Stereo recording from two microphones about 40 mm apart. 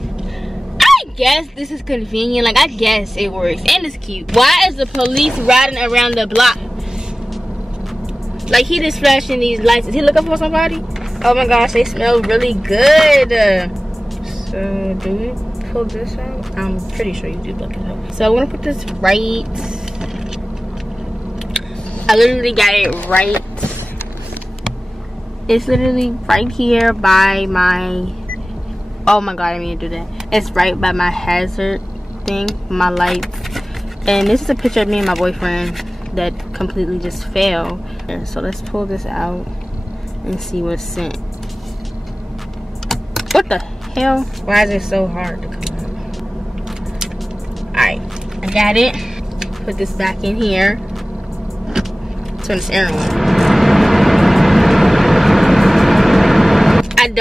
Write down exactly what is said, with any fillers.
I guess this is convenient. Like, I guess it works. And it's cute. Why is the police riding around the block? Like, he just flashing these lights. Is he looking for somebody? Oh my gosh, they smell really good. So, do we pull this out? I'm pretty sure you do plug it out. So, I'm gonna put this right. I literally got it right. It's literally right here by my. Oh my god, I mean to do that. It's right by my hazard thing, my lights. And this is a picture of me and my boyfriend that completely just fell. So let's pull this out and see what's sent. What the hell? Why is it so hard to come out? Alright, I got it. Put this back in here. Turn this air on.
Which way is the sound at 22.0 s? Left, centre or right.
Centre.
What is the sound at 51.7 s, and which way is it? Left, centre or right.
Vehicle, centre.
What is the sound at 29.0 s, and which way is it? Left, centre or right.
Speech, centre.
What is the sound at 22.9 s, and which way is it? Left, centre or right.
Speech, left.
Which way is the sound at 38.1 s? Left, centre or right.
Centre.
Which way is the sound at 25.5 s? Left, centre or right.
Centre.